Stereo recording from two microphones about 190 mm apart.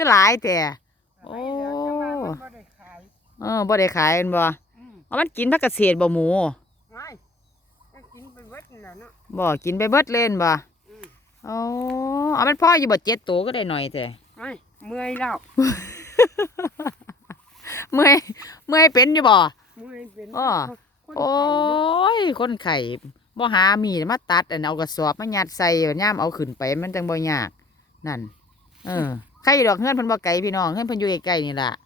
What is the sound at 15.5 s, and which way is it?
Speech, 15° left (ahead or behind).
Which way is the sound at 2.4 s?
5° right (ahead or behind).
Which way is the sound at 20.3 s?
15° left (ahead or behind).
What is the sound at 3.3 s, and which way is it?
Speech, 15° left (ahead or behind).